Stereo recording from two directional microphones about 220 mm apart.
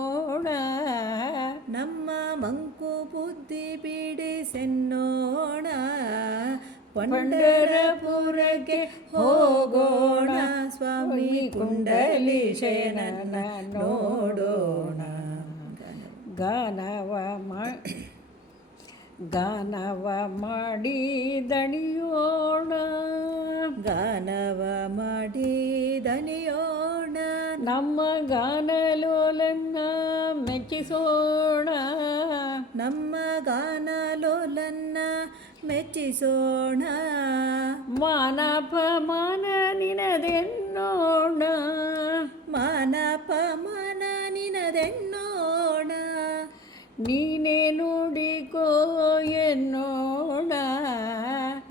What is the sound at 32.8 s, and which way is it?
Mantra, 50° right (ahead or behind).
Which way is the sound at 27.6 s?
20° left (ahead or behind).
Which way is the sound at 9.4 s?
15° left (ahead or behind).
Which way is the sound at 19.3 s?
15° left (ahead or behind).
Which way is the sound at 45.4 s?
50° right (ahead or behind).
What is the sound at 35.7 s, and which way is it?
Speech, 50° right (ahead or behind).